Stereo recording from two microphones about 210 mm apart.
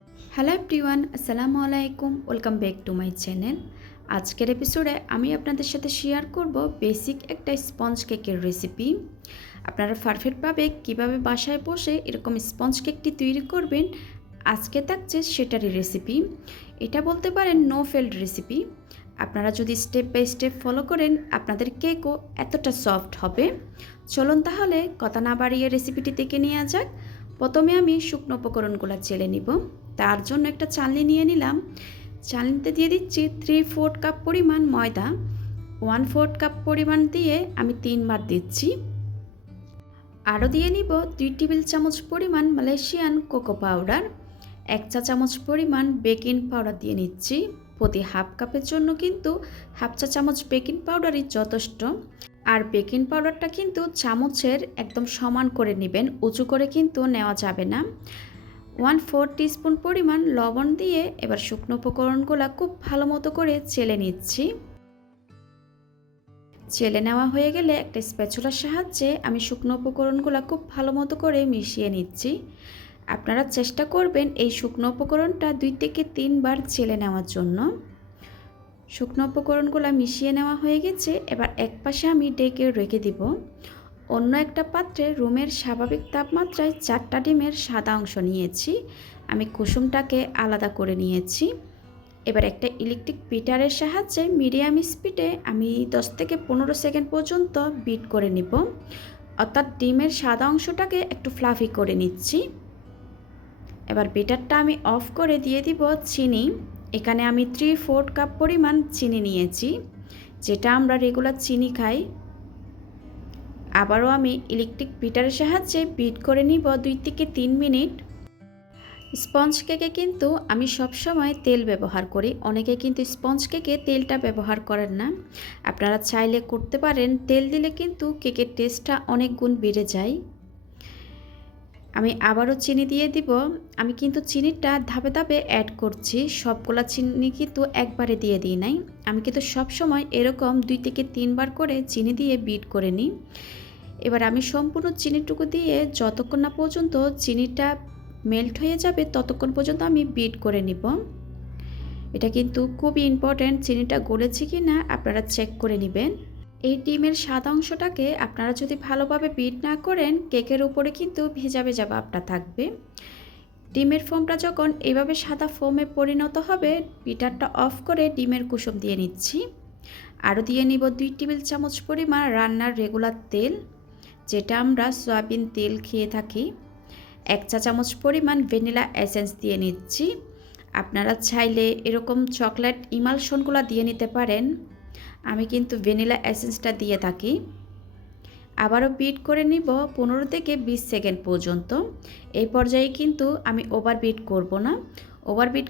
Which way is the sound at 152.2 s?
45° left (ahead or behind).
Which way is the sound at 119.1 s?
40° left (ahead or behind).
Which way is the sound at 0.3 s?
45° left (ahead or behind).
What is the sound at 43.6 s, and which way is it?
A woman's voice, 45° left (ahead or behind).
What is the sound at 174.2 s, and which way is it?
A woman's voice, 45° left (ahead or behind).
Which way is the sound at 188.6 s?
45° left (ahead or behind).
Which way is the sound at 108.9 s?
45° left (ahead or behind).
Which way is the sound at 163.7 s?
45° left (ahead or behind).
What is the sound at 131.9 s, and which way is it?
A woman's voice, 45° left (ahead or behind).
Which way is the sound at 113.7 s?
45° left (ahead or behind).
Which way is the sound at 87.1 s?
45° left (ahead or behind).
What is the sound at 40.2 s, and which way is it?
A woman's voice, 45° left (ahead or behind).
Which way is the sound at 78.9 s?
45° left (ahead or behind).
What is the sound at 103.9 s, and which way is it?
Speech, 45° left (ahead or behind).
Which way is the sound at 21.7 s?
45° left (ahead or behind).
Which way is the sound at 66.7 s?
45° left (ahead or behind).